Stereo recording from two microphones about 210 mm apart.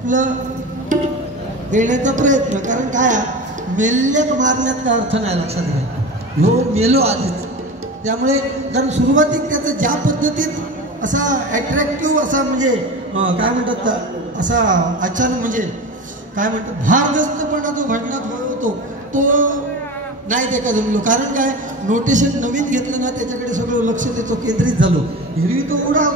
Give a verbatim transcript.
देण्याचा प्रयत्न, कारण काय मेल्ल्यात मारल्यात का अर्थ नाही लक्षात घ्या, हो मेलो आधीच. त्यामुळे कारण सुरुवातीक त्याचं ज्या पद्धतीत असा ॲट्रॅक्टिव्ह असा म्हणजे काय म्हणतात असा अचानक म्हणजे काय म्हणतात भारदस्तपणा जो घडण्यात होतो तो नाही ते का जमलो. कारण काय नोटेशन नवीन घेतलं ना त्याच्याकडे सगळं लक्ष त्याचं केंद्रित झालं. हिरवी तो उडा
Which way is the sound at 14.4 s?
40° right (ahead or behind).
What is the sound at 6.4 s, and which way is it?
A man's voice, 30° right (ahead or behind).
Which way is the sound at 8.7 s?
30° right (ahead or behind).